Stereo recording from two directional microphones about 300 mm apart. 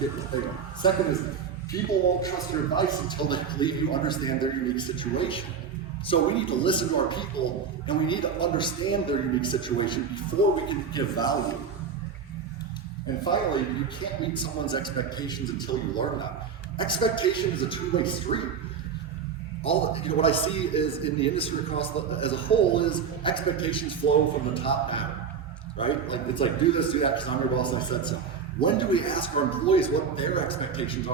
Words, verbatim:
Second is, people won't trust your advice until they believe you understand their unique situation. So we need to listen to our people, and we need to understand their unique situation before we can give value. And finally, you can't meet someone's expectations until you learn them. Expectation is a two-way street. All you know, what I see is in the industry across the, as a whole is expectations flow from the top down, right? Like it's like do this, do that, because I'm your boss, I said so. When do we ask our employees what their expectations are?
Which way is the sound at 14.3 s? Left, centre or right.
Centre.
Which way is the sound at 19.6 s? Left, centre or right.
Centre.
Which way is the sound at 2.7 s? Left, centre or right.
Centre.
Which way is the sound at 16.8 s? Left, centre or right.
Centre.